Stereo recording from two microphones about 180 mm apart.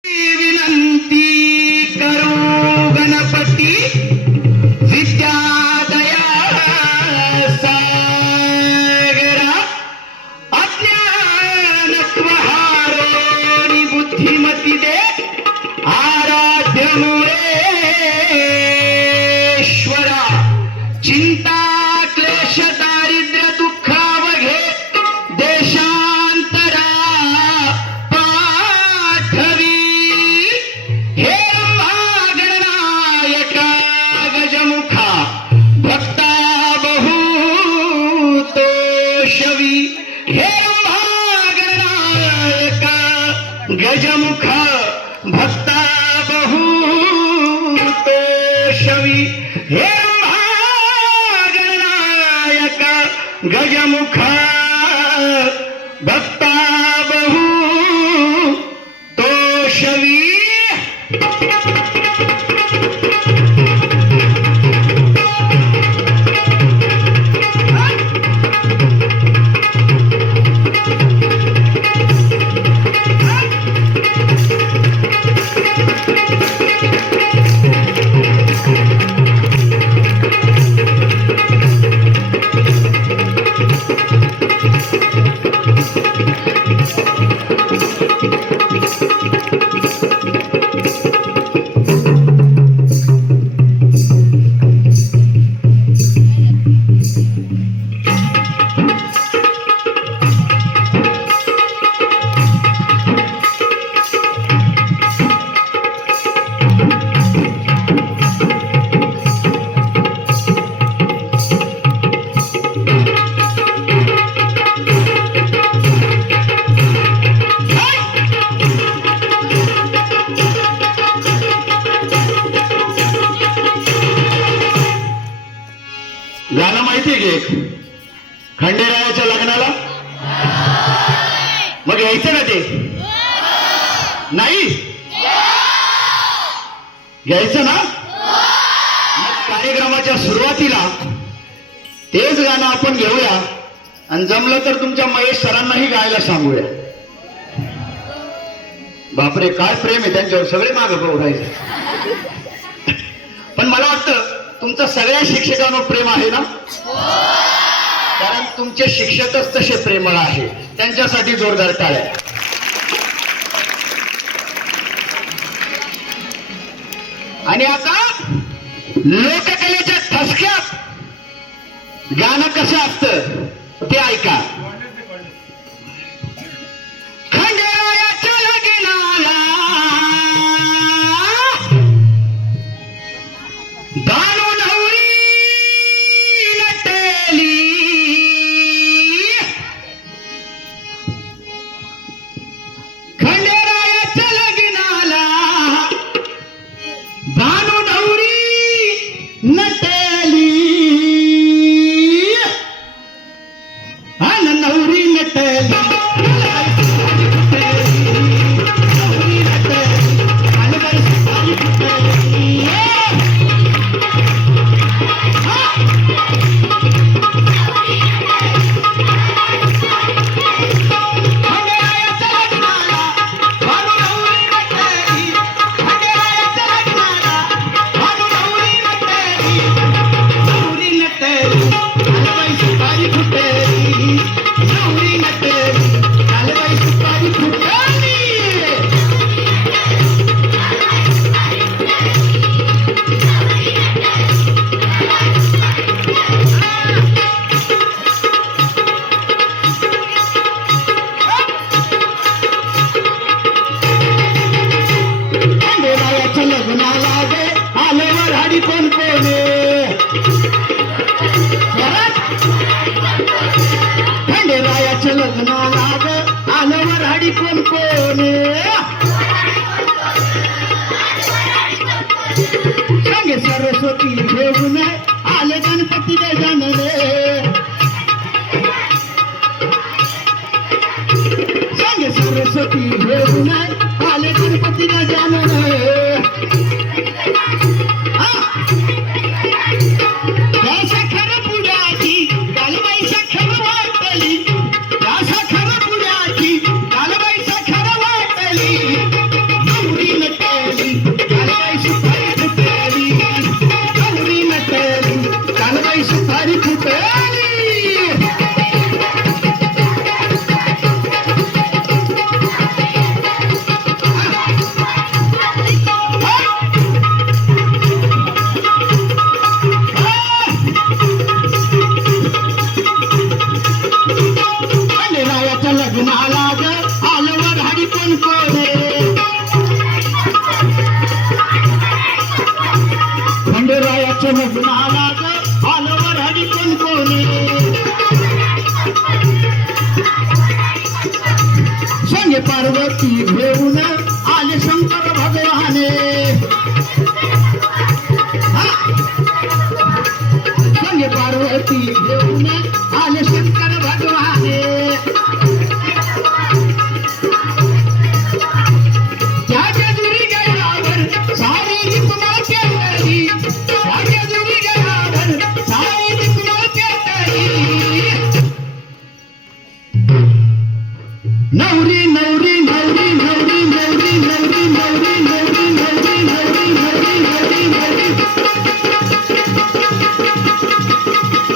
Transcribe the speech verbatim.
विनंती करू गणपती विद्या दया सागरा अज्ञानत्व हारोनी बुद्धिमती दे आराध्य मुरेश्वरा चिंता क्लेश दारिद्र्य दुःख अवघे देशांतरा पाठवी हे गणनायका गजमुखा भक्ता बहुतोषवी हे गणनायका गजमुखा भक्ता बहुतोषवी हे गजमुखा भक्ता बहु तोषवी गाणं माहिती आहे की खंडेरायाच्या लग्नाला मग यायचं ना ते नाही यायचं ना मग कार्यक्रमाच्या सुरुवातीला तेच गाणं आपण घेऊया आणि जमलं तर तुमच्या महेश सरांनाही गायला सांगूया. बापरे काय प्रेम आहे त्यांच्यावर, सगळे मागे पळायचे. पण मला वाटतं तुमचं सगळ्या शिक्षकांवर प्रेम आहे ना, कारण तुमचे शिक्षकच तसे प्रेमळ आहे. त्यांच्यासाठी जोरदार टाळ्या. आणि आता लोककलेच्या ठसक्यात गाणं कसं असतं ते ऐका. खंडेरायाच्या लग्नाला दानू नवरी नटली, खंडेरायाच्या लग्नाला दानू नवरी नटली, ನನ್ನ ಊರಿ ಮೆಟ್ಟಲಿ कोण कोण खंडेरायाच्या लग्नाला ग आलं वऱ्हाडी कोण कोण संगे सरस्वती घेऊन आले गणपती गजानने संगे सरस्वती घेऊन आले गणपती गजानने लग्नाला ग आलं वऱ्हाडी कोण कोण संगे पार्वती घेऊन आले शंकर भगवाने संगे पार्वती घेऊन आले शंकर भगवाने नवरी नवरी नवरी नवरी नवरी नवरी नवरी नवरी नवरी नवरी नवरी नवरी नवरी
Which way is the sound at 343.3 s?
40° left (ahead or behind).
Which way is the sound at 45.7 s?
40° left (ahead or behind).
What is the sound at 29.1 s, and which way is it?
Music, 30° left (ahead or behind).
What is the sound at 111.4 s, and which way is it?
Music, 40° left (ahead or behind).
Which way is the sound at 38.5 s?
35° left (ahead or behind).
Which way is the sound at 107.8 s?
35° left (ahead or behind).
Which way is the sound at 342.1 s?
45° left (ahead or behind).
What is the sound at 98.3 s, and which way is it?
Music, 40° left (ahead or behind).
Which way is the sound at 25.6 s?
30° left (ahead or behind).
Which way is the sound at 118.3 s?
35° left (ahead or behind).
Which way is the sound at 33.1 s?
30° left (ahead or behind).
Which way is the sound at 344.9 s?
40° left (ahead or behind).